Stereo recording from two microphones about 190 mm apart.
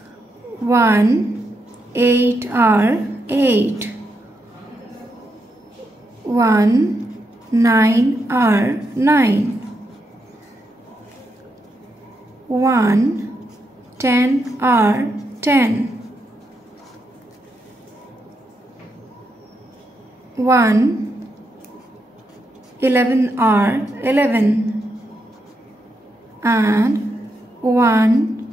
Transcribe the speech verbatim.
one, eight are eight. one, nine are nine. one, ten are ten. one, eleven are eleven. And one,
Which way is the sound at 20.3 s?
15° right (ahead or behind).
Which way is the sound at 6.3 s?
15° right (ahead or behind).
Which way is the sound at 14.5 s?
15° right (ahead or behind).